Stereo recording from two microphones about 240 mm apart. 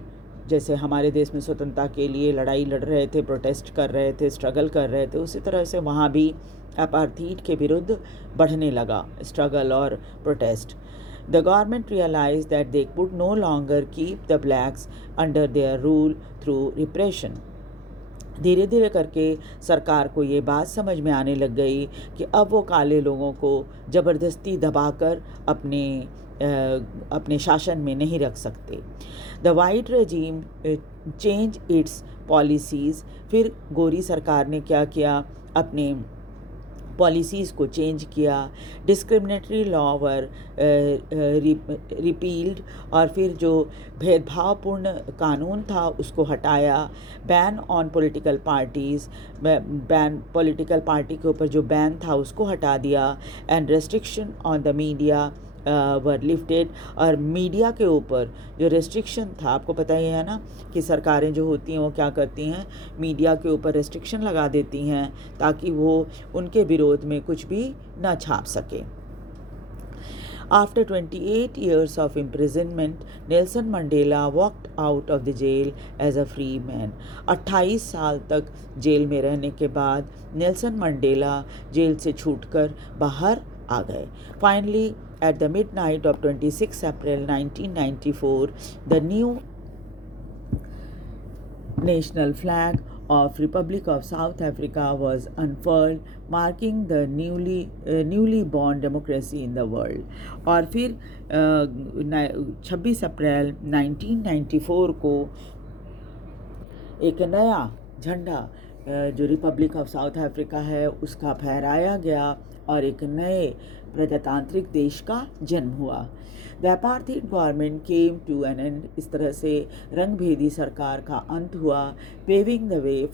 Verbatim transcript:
जैसे हमारे देश में स्वतंत्रता के लिए लड़ाई लड़ रहे थे, प्रोटेस्ट कर रहे थे, स्ट्रगल कर रहे थे, उसी तरह से वहाँ भी अपार्थीड के विरुद्ध बढ़ने लगा स्ट्रगल और protest. The government realized that they could no longer keep the blacks under their rule through repression. धीरे धीरे करके सरकार को ये बात समझ में आने लग गई कि अब वो काले लोगों को ज़बरदस्ती दबाकर अपने अपने शासन में नहीं रख सकते। The white regime changed its policies. फिर गोरी सरकार ने क्या किया, अपने पॉलिसीज़ को चेंज किया। डिस्क्रिमिनेटरी लॉ वर रिपील्ड, और फिर जो भेदभावपूर्ण कानून था उसको हटाया। Ban on political parties, ban political party के ऊपर जो बैन था उसको हटा दिया। And restriction on the media were lifted, और मीडिया के ऊपर जो रेस्ट्रिक्शन था, आपको पता ही है ना कि सरकारें जो होती हैं वो क्या करती हैं, मीडिया के ऊपर रेस्ट्रिक्शन लगा देती हैं ताकि वो उनके विरोध में कुछ भी ना छाप सके। After twenty-eight years of imprisonment, Nelson Mandela walked out of the jail as a free man. अट्ठाईस साल तक जेल में रहने के बाद नेल्सन मंडेला जेल से छूटकर बाहर आ गए। Finally, at the midnight of twenty-sixth April nineteen ninety-four, the new national flag of Republic of South Africa was unfurled, marking the newly uh, newly born democracy in the world. और फिर छब्बीस अप्रैल nineteen ninety four को एक नया झंडा जो Republic of south Africa है उसका फहराया गया और एक नए प्रजातांत्रिक देश का जन्म हुआ। The apartheid government came to N and, इस तरह से रंगभेदी सरकार का अंत हुआ। Paving the way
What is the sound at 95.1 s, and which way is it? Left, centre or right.
Speech, right.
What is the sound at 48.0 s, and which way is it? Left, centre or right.
Speech, centre.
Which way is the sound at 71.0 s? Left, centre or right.
Right.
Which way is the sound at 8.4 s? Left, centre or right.
Centre.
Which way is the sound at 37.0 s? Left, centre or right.
Centre.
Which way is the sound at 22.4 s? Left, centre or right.
Right.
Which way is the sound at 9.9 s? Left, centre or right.
Centre.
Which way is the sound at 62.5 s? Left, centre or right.
Centre.